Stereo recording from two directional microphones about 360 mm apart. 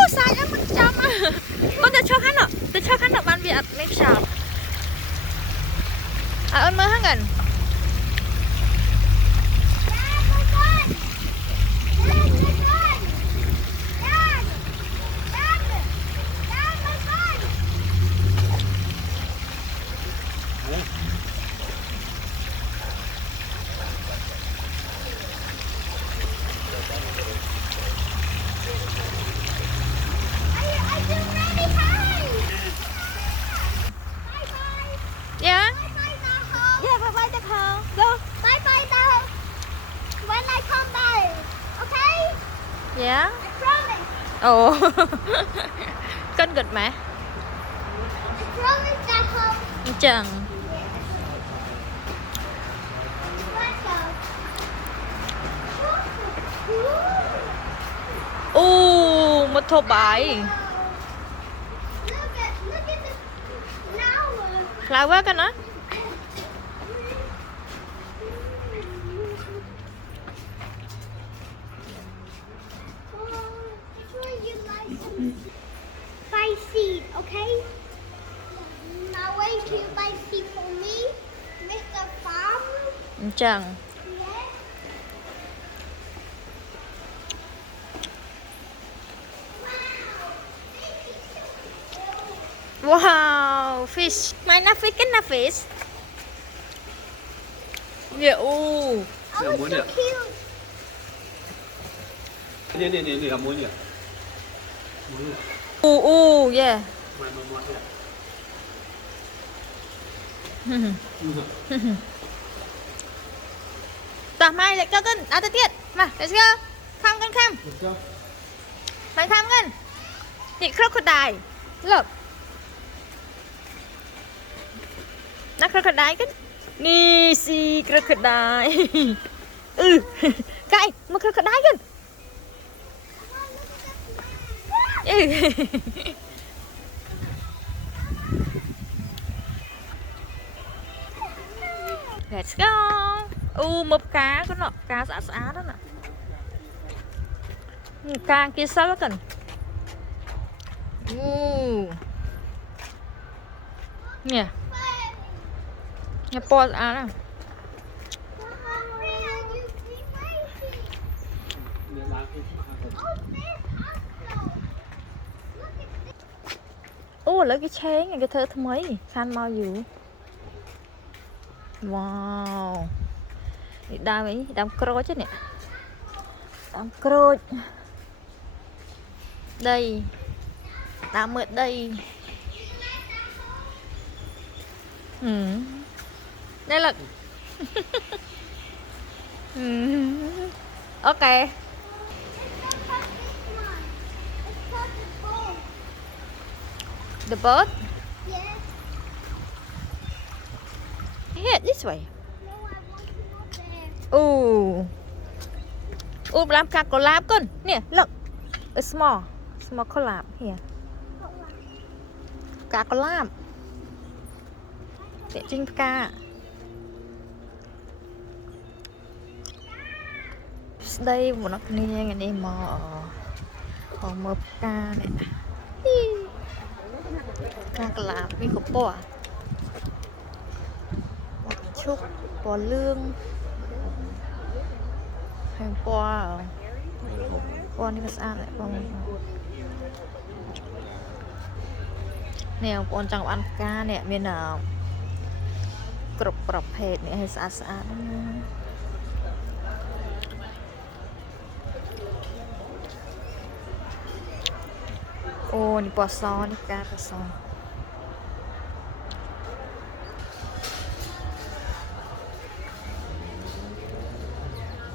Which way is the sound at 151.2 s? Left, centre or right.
Centre.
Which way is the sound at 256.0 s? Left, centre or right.
Centre.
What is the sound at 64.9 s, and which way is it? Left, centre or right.
Speech, centre.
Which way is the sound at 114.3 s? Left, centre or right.
Centre.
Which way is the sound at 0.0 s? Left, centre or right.
Centre.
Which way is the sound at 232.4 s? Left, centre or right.
Centre.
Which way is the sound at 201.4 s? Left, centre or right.
Centre.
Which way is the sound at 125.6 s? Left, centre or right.
Centre.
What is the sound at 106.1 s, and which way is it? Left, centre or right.
Speech, centre.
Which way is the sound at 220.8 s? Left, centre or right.
Centre.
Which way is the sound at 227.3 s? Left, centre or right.
Centre.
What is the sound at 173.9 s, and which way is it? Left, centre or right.
Speech, centre.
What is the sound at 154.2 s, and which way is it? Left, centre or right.
A child's voice, centre.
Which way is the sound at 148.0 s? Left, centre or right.
Centre.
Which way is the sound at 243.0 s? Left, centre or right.
Centre.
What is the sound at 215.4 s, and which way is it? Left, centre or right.
Speech, centre.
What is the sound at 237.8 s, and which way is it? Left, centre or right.
Speech, centre.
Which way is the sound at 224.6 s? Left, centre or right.
Centre.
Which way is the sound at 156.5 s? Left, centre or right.
Centre.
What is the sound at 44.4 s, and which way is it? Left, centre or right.
Speech, centre.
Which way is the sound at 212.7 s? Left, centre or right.
Centre.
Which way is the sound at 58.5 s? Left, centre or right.
Centre.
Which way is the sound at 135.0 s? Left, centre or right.
Centre.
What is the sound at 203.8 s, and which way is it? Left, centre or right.
Speech, centre.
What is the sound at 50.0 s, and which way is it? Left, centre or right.
Speech, centre.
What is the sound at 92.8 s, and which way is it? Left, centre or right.
Speech, centre.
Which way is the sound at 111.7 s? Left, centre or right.
Centre.